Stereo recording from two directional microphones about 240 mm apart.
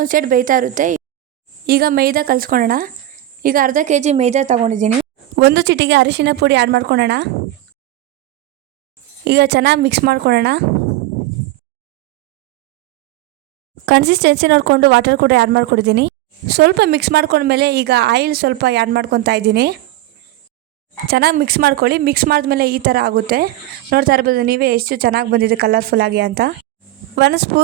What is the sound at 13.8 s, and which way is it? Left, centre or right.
Speech, right.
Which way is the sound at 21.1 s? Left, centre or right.
Right.